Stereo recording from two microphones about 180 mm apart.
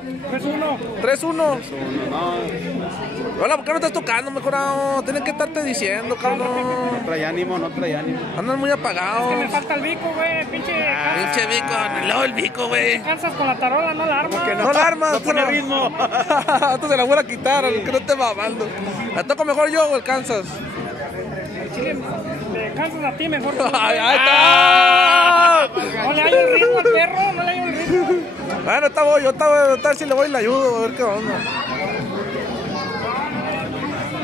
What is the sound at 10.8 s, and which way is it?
Speech, 5° right (ahead or behind).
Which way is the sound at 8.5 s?
Centre (ahead or behind).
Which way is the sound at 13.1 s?
20° right (ahead or behind).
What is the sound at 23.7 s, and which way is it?
Speech, 5° right (ahead or behind).